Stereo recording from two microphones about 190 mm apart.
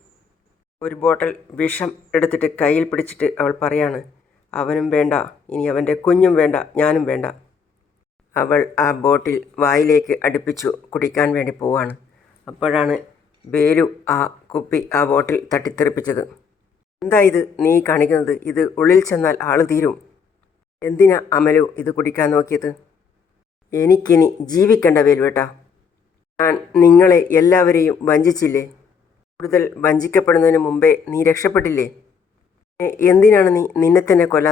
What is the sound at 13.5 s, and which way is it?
Speech, 10° left (ahead or behind).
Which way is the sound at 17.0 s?
Centre (ahead or behind).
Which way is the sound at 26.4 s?
15° left (ahead or behind).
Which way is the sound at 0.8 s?
5° left (ahead or behind).